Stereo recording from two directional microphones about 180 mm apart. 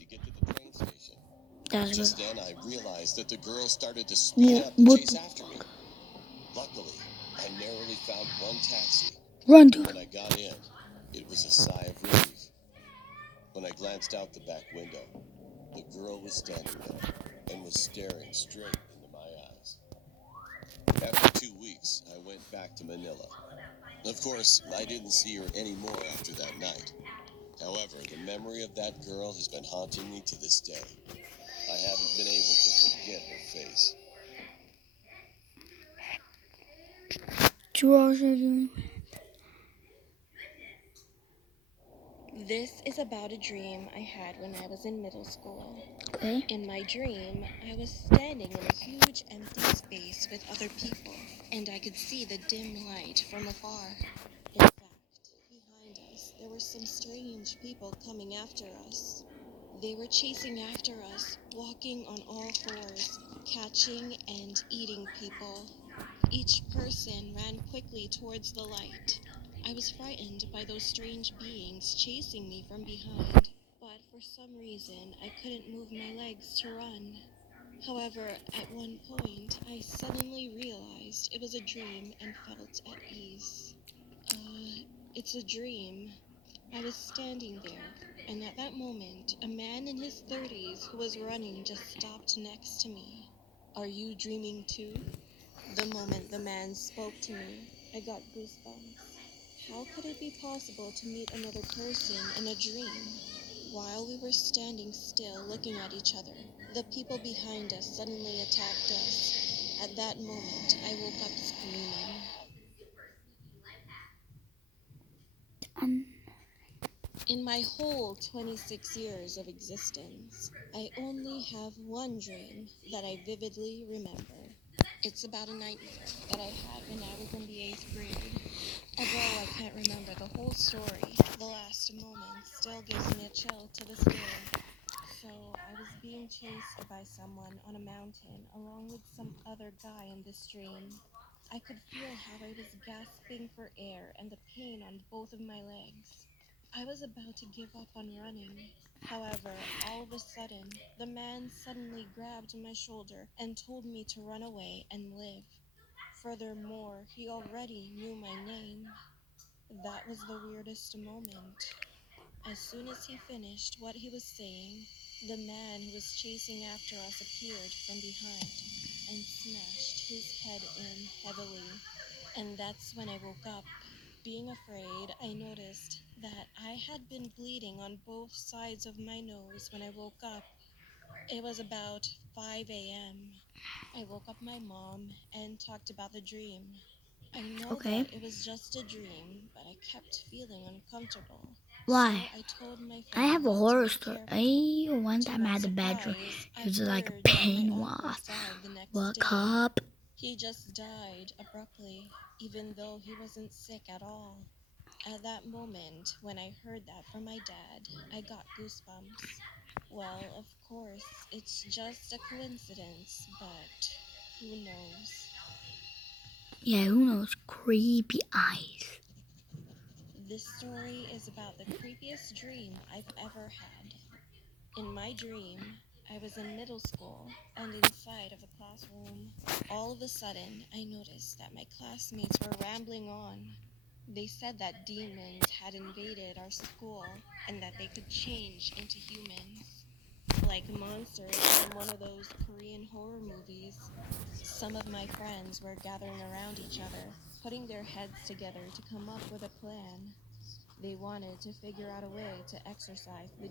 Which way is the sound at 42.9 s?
20° left (ahead or behind).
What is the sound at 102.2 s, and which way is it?
A child's voice, 80° left.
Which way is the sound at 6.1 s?
40° left (ahead or behind).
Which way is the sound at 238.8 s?
30° right (ahead or behind).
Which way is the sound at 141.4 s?
20° left (ahead or behind).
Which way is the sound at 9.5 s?
Centre (ahead or behind).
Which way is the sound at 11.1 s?
40° left (ahead or behind).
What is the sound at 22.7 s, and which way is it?
Speech, 60° left (ahead or behind).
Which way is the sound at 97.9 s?
30° left (ahead or behind).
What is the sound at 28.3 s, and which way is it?
Speech, 45° left (ahead or behind).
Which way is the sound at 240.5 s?
50° left (ahead or behind).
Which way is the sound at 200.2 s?
20° left (ahead or behind).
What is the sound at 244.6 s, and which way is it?
Speech, 35° left (ahead or behind).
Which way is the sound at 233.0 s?
30° left (ahead or behind).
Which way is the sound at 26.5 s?
65° left (ahead or behind).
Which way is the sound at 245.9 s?
20° left (ahead or behind).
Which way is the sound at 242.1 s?
55° left (ahead or behind).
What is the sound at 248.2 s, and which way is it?
Speech, 15° left (ahead or behind).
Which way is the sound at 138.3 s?
15° left (ahead or behind).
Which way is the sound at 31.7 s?
15° left (ahead or behind).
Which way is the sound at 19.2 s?
45° left (ahead or behind).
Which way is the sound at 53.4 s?
30° left (ahead or behind).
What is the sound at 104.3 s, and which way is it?
A child's voice, 80° left.